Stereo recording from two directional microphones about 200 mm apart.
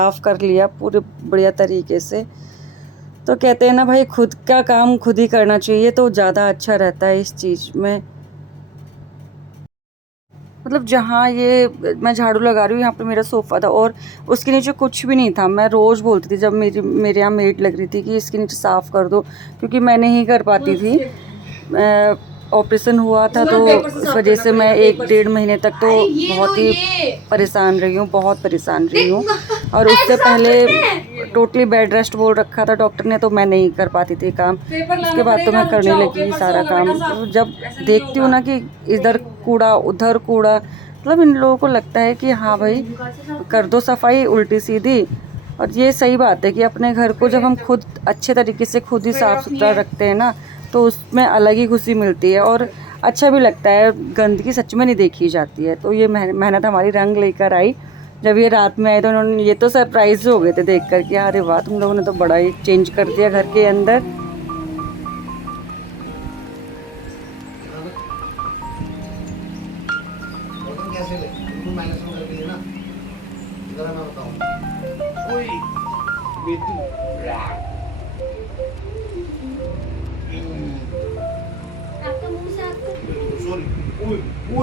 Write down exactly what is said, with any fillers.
साफ़ कर लिया पूरे बढ़िया तरीके से। तो कहते हैं ना भाई, खुद का काम खुद ही करना चाहिए तो ज़्यादा अच्छा रहता है इस चीज़ में। मतलब जहाँ ये मैं झाड़ू लगा रही हूँ, यहाँ पे मेरा सोफ़ा था और उसके नीचे कुछ भी नहीं था। मैं रोज़ बोलती थी जब मेरी मेरे यहाँ मेड लग रही थी कि इसके नीचे साफ़ कर दो, क्योंकि मैं नहीं कर पाती थी। ऑपरेशन हुआ था तो इस वजह से मैं एक डेढ़ महीने तक तो बहुत ही परेशान रही हूँ, बहुत परेशान रही हूँ। और उससे पहले टोटली बेड रेस्ट बोल रखा था डॉक्टर ने, तो मैं नहीं कर पाती थी काम। उसके बाद तो मैं करने लगी सारा काम। तो जब देखती हूँ ना कि इधर कूड़ा उधर कूड़ा, मतलब इन लोगों को लगता है कि हाँ भाई कर दो सफाई उल्टी सीधी। और ये सही बात है कि अपने घर को जब हम खुद अच्छे तरीके से खुद ही साफ़ सुथरा रखते हैं ना, तो उसमें अलग ही खुशी मिलती है और अच्छा भी लगता है। गंदगी सच में नहीं देखी जाती है। तो ये मेहनत हमारी रंग लेकर आई। जब ये रात में आए तो उन्होंने ये तो सरप्राइज हो गए थे देख कर कि अरे वाह, तुम लोगों ने तो बड़ा ही चेंज कर दिया घर के अंदर।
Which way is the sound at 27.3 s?
20° right (ahead or behind).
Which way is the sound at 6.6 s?
90° right.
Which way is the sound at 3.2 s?
35° right (ahead or behind).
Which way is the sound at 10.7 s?
15° right (ahead or behind).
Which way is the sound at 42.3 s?
20° right (ahead or behind).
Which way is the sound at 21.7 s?
25° right (ahead or behind).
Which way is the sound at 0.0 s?
35° right (ahead or behind).